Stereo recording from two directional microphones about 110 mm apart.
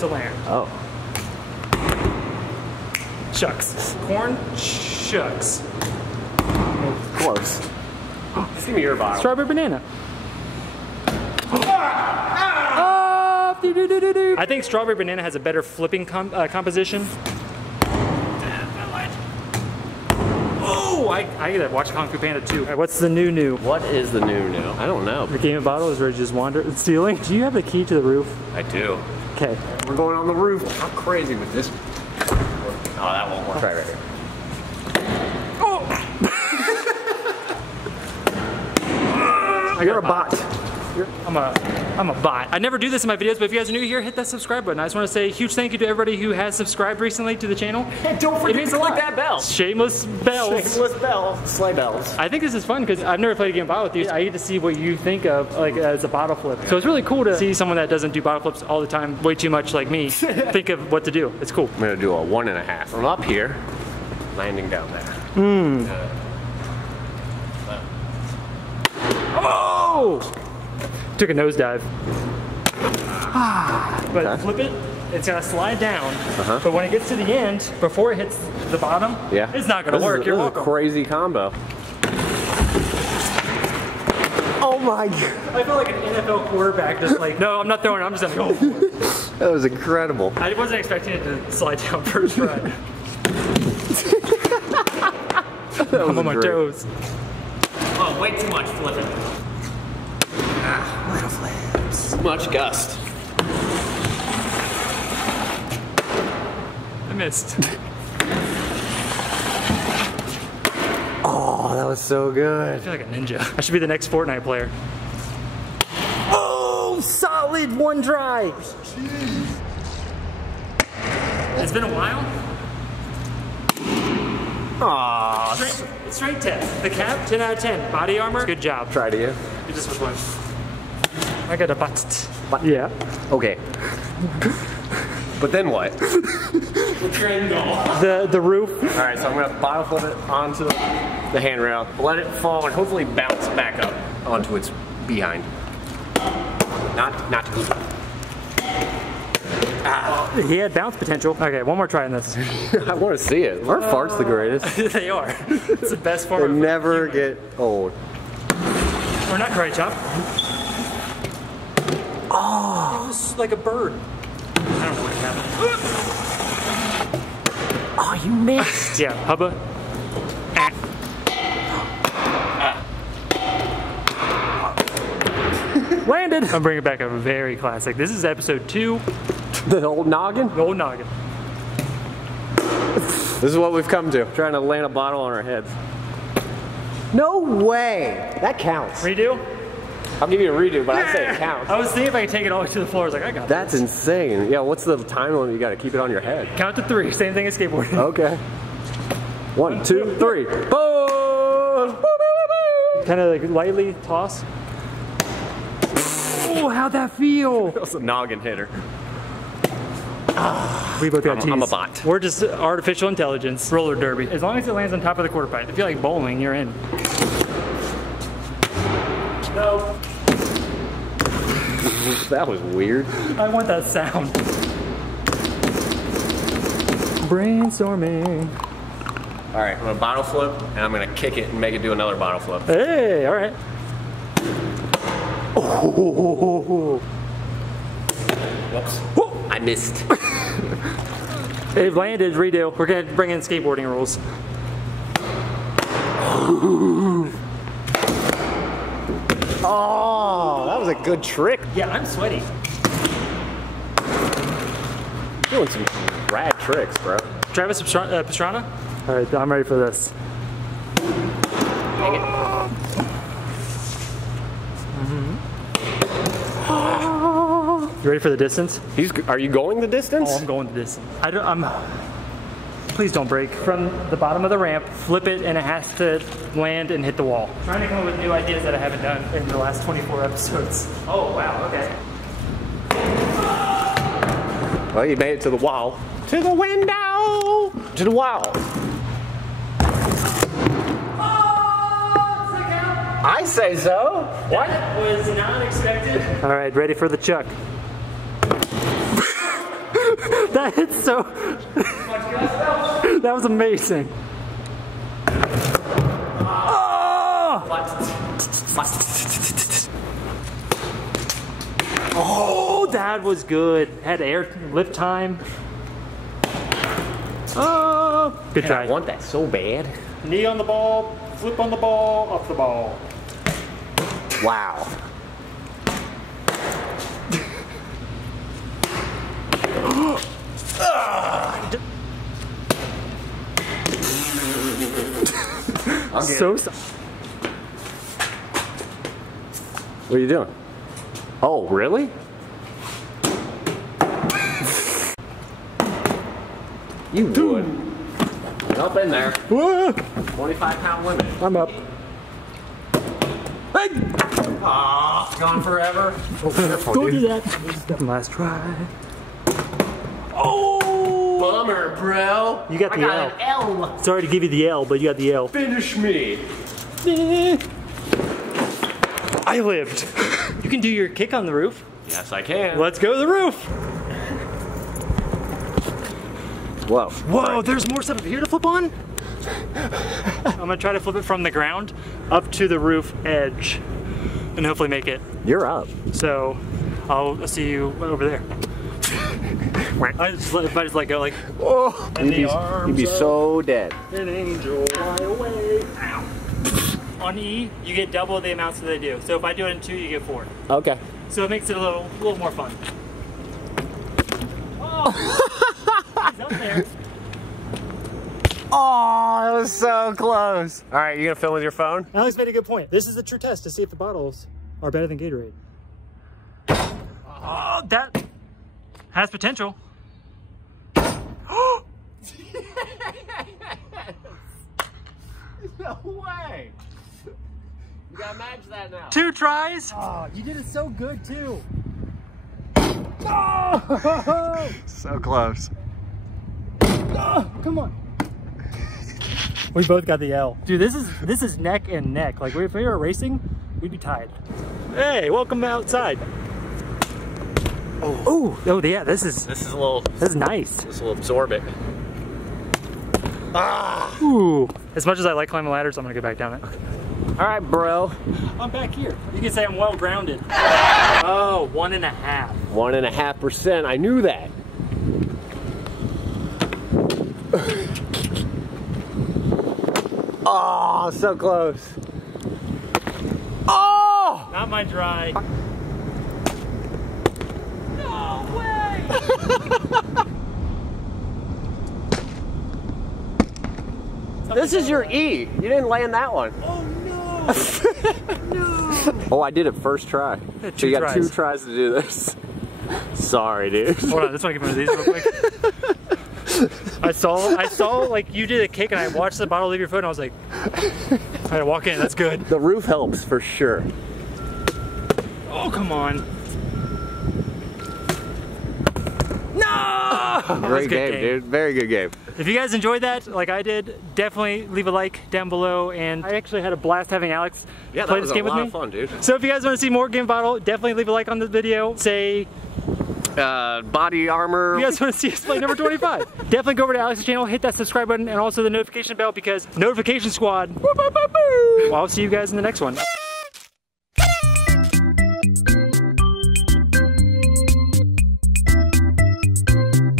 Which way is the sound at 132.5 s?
20° right (ahead or behind).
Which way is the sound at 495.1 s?
5° right (ahead or behind).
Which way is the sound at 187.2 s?
20° right (ahead or behind).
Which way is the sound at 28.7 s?
5° right (ahead or behind).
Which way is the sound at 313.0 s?
10° right (ahead or behind).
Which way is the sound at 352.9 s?
25° right (ahead or behind).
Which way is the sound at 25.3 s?
20° right (ahead or behind).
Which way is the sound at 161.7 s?
5° right (ahead or behind).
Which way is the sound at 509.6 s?
15° left (ahead or behind).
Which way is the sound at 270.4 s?
20° right (ahead or behind).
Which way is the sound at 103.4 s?
5° left (ahead or behind).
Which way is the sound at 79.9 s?
15° right (ahead or behind).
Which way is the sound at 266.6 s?
10° left (ahead or behind).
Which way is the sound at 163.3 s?
5° left (ahead or behind).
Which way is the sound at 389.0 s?
Centre (ahead or behind).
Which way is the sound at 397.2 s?
Centre (ahead or behind).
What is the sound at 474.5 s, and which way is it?
Speech, 15° left (ahead or behind).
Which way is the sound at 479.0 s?
10° left (ahead or behind).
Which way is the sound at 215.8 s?
5° left (ahead or behind).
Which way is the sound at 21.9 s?
20° right (ahead or behind).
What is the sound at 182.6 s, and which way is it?
Music, 20° right (ahead or behind).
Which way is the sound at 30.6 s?
15° left (ahead or behind).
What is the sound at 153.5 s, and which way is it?
Speech, 15° right (ahead or behind).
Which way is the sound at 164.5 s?
10° left (ahead or behind).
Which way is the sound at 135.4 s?
10° right (ahead or behind).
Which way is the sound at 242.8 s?
5° right (ahead or behind).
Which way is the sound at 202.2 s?
30° right (ahead or behind).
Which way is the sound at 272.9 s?
20° right (ahead or behind).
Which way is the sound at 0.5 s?
40° right (ahead or behind).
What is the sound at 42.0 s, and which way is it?
Speech, 20° right (ahead or behind).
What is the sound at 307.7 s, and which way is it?
Music, centre (ahead or behind).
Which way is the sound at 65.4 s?
Centre (ahead or behind).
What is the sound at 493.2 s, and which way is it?
Speech, 20° right (ahead or behind).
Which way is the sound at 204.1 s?
10° left (ahead or behind).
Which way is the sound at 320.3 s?
10° left (ahead or behind).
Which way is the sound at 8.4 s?
15° right (ahead or behind).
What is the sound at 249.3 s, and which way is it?
Basketball bounce, 10° right (ahead or behind).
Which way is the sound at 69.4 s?
10° right (ahead or behind).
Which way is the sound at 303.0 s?
20° right (ahead or behind).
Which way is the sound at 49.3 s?
5° right (ahead or behind).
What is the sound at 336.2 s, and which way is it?
Speech, 20° right (ahead or behind).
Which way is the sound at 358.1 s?
20° right (ahead or behind).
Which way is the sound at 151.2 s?
15° right (ahead or behind).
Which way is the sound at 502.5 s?
30° right (ahead or behind).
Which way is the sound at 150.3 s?
35° right (ahead or behind).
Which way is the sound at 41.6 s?
Centre (ahead or behind).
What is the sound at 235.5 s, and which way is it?
Speech, 10° right (ahead or behind).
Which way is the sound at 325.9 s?
5° left (ahead or behind).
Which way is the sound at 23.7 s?
15° left (ahead or behind).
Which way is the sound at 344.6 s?
20° right (ahead or behind).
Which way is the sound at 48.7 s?
15° left (ahead or behind).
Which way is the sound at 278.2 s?
15° right (ahead or behind).